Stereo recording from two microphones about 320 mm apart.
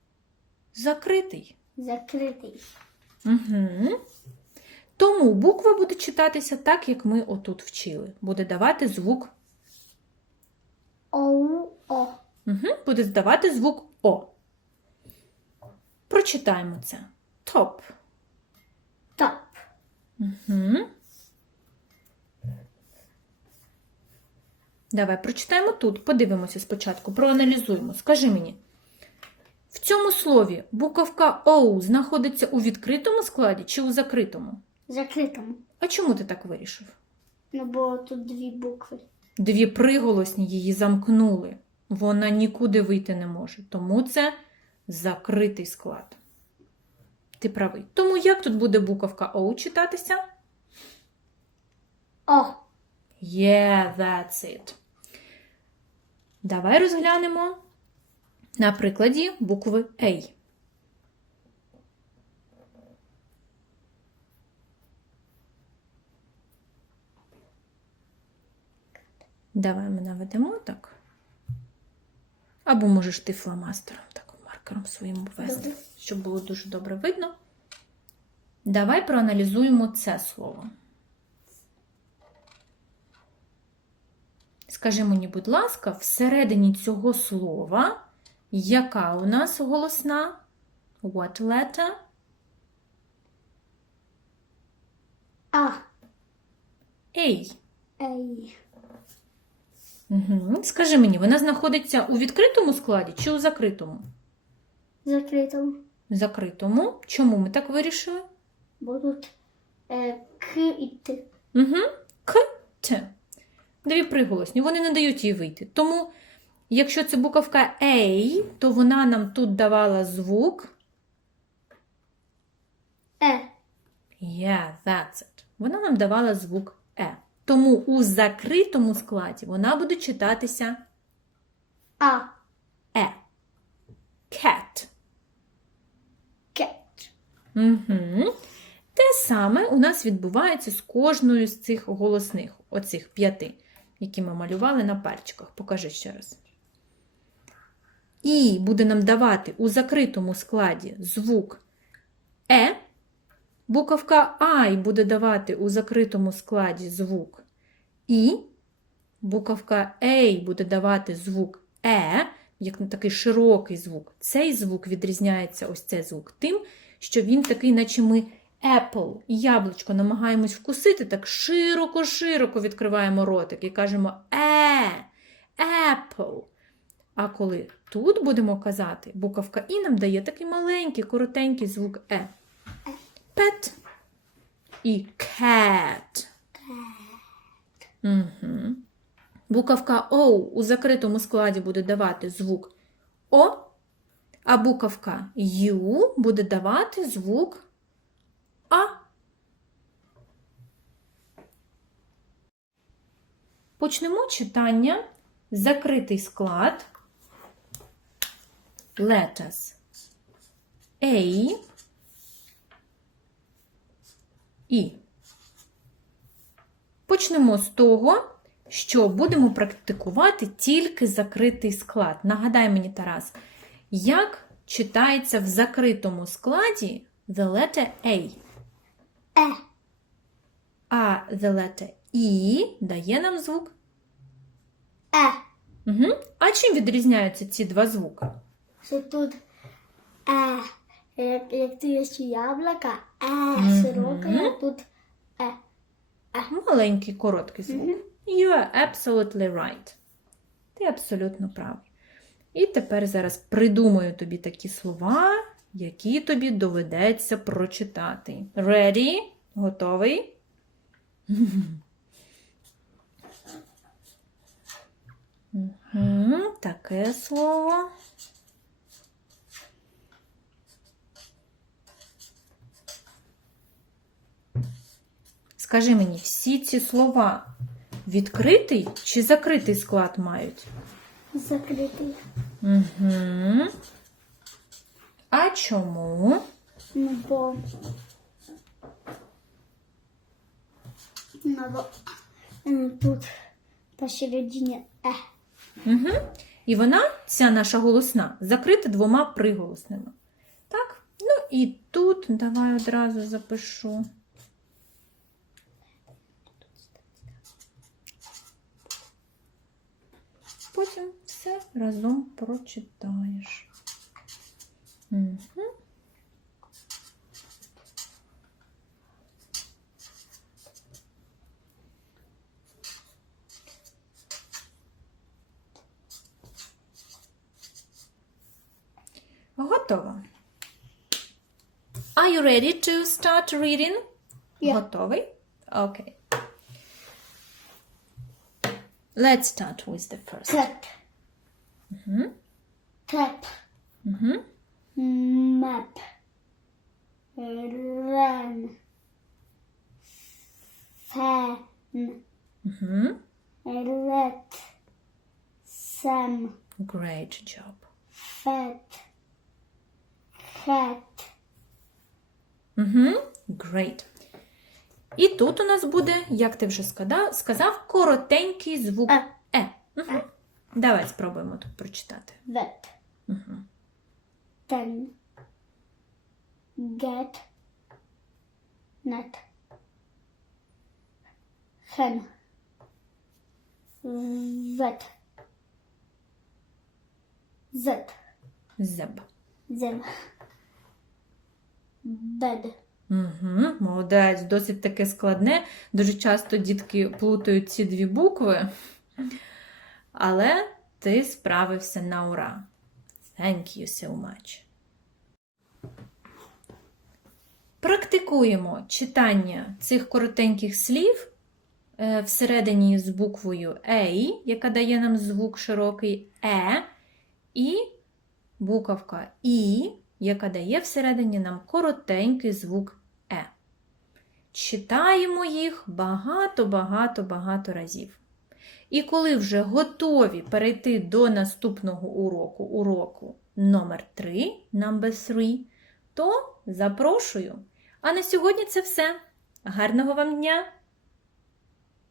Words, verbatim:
Закритий. Закритий. Угу. Тому буква буде читатися так, як ми отут вчили. Буде давати звук Оу, О. Угу. Буде здавати звук О. Прочитаємо це. Топ. Топ. Угу. Давай прочитаємо тут. Подивимося спочатку. Проаналізуємо. Скажи мені. В цьому слові буковка Оу знаходиться у відкритому складі чи у закритому? Закритому. А чому ти так вирішив? Ну, бо тут дві букви. Дві приголосні її замкнули. Вона нікуди вийти не може. Тому це закритий склад. Ти правий. Тому як тут буде буковка Оу читатися? О. Yeah, that's it. Давай розглянемо на прикладі букви A. Давай ми наведемо так. Або можеш ти фломастером, так, маркером своїм ввести, щоб було дуже добре видно. Давай проаналізуємо це слово. Скажи мені, будь ласка, всередині цього слова, яка у нас голосна? What letter? А. A. A. Угу. Скажи мені, вона знаходиться у відкритому складі чи у закритому? Закритому. Закритому. Чому ми так вирішили? Бо тут е, К і Т. Угу. К, Т. Дві приголосні. Вони не дають їй вийти. Тому, якщо це буковка A, то вона нам тут давала звук Е. Yeah, that's it. Вона нам давала звук Е. Тому у закритому складі вона буде читатися А. Е. Cat. Cat. Угу. Те саме у нас відбувається з кожною з цих голосних, оцих п'яти, які ми малювали на пальчиках. Покажи ще раз. І буде нам давати у закритому складі звук Е. Буковка Ай буде давати у закритому складі звук І. Буковка Ей буде давати звук Е, як такий широкий звук. Цей звук відрізняється, ось цей звук, тим, що він такий, наче ми apple, яблучко, намагаємось вкусити, так широко-широко відкриваємо ротик і кажемо е, apple. А коли тут будемо казати, буковка І нам дає такий маленький, коротенький звук Е. Pet і cat. Угу. Буковка О у закритому складі буде давати звук О, а буковка Ю буде давати звук А. Почнемо читання. Закритий склад. Letters A І. Почнемо з того, що будемо практикувати тільки закритий склад. Нагадай мені, Тарас, як читається в закритому складі the letter A? Е. А the letter І дає нам звук Е. Угу. А чим відрізняються ці два звуки? Що тут Е, як, як ти є ще яблука, Е, угу. широка, а тут Е. Е. Маленький, короткий звук. Угу. You are absolutely right. Ти абсолютно правий. І тепер зараз придумаю тобі такі слова, які тобі доведеться прочитати. Ready? Готовий? Угу, таке слово. Скажи мені, всі ці слова відкритий чи закритий склад мають? Закритий. Угу. А чому? Ну, бо... Ну, бо... Тут посередині Е. Угу. І вона, ця наша голосна, закрита двома приголосними. Так? Ну і тут, давай одразу запишу. Потім все разом прочитаєш. Угу. Готово. Are you ready to start reading? Yeah. Готовий? Okay. Let's start with the first. Tap. Mm-hmm. Tap. Mm-hmm. Map. Run. Fan. Mm-hmm. Red. Sam. Great job. Fat. Hat. Mm-hmm. Great. І тут у нас буде, як ти вже сказав, сказав коротенький звук Е. Е. Угу. Е. Давай спробуємо тут прочитати. Vet. Угу. Ten. Get. Net. Hen. Vet. Z. Zeb. Zeb. Bed. Угу, молодець, досить таке складне. Дуже часто дітки плутають ці дві букви. Але ти справився на ура. Thank you so much. Практикуємо читання цих коротеньких слів всередині з буквою A, яка дає нам звук широкий Е, і буковка І, яка дає всередині нам коротенький звук Е. Читаємо їх багато-багато-багато разів. І коли вже готові перейти до наступного уроку, уроку номер три, number three, то запрошую. А на сьогодні це все. Гарного вам дня!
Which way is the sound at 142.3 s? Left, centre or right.
Right.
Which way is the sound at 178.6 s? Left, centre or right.
Right.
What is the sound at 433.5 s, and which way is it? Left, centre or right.
Speech, right.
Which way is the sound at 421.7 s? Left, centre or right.
Right.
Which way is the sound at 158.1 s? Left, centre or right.
Right.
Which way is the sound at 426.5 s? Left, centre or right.
Right.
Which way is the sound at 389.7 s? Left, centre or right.
Centre.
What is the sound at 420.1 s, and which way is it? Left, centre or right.
Speech, right.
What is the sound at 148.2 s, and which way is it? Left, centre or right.
Speech, right.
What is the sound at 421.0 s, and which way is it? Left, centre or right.
Speech, right.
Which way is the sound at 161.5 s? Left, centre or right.
Right.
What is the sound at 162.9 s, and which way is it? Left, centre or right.
Speech, right.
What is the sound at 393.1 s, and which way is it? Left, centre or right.
Speech, right.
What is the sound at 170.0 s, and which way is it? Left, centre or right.
Speech, right.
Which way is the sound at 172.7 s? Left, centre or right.
Right.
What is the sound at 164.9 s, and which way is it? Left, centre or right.
Speech, right.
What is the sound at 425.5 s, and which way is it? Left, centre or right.
Speech, right.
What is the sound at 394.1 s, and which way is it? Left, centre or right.
Speech, right.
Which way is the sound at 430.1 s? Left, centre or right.
Right.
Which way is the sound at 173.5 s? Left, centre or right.
Right.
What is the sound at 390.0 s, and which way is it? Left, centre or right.
Speech, centre.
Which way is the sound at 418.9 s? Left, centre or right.
Right.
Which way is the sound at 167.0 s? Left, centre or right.
Right.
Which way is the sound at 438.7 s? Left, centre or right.
Right.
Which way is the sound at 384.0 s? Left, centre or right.
Centre.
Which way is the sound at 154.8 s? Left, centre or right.
Right.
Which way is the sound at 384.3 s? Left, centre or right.
Centre.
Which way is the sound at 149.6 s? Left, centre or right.
Right.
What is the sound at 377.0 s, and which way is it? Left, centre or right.
Speech, centre.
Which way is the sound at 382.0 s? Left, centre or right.
Centre.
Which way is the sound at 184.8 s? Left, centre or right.
Right.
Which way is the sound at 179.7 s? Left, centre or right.
Right.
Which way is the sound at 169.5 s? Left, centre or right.
Right.